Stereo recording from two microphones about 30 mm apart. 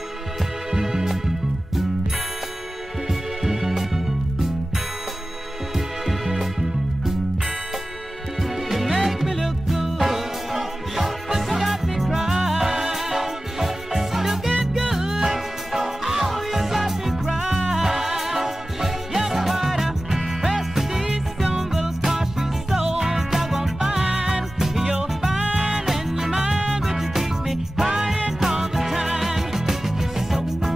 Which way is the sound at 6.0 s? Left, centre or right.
Centre.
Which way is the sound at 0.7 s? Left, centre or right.
Centre.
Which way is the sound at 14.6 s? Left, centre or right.
Right.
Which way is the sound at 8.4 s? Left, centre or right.
Centre.